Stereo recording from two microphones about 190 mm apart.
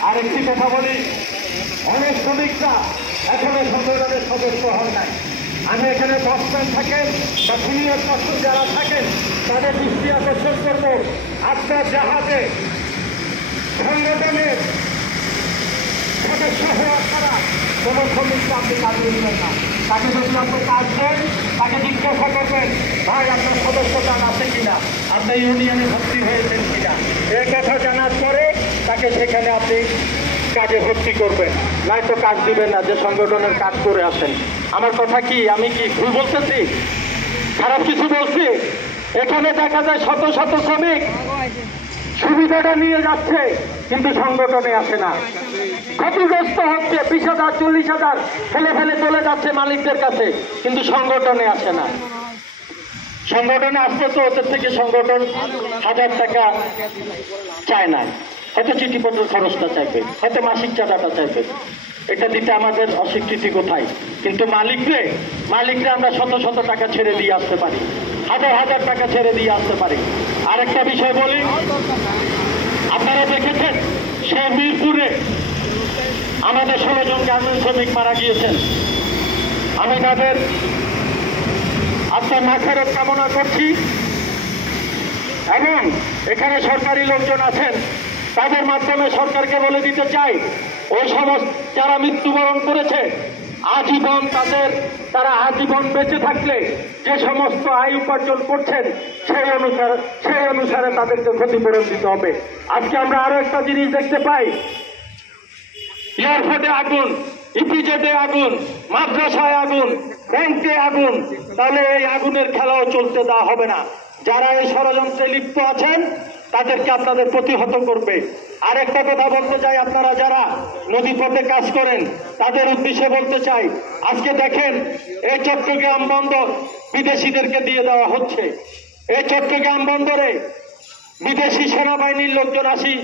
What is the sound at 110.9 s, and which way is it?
A man's voice, 45° right (ahead or behind).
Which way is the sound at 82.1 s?
40° right (ahead or behind).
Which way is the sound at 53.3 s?
45° right (ahead or behind).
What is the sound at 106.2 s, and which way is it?
A man's voice, 30° right (ahead or behind).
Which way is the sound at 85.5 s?
45° right (ahead or behind).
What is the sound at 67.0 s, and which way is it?
A man's voice, 40° right (ahead or behind).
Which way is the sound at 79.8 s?
40° right (ahead or behind).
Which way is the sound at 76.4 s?
40° right (ahead or behind).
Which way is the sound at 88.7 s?
40° right (ahead or behind).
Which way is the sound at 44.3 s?
15° right (ahead or behind).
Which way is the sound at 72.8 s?
40° right (ahead or behind).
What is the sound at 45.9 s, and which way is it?
A man's voice, centre (ahead or behind).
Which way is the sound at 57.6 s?
45° right (ahead or behind).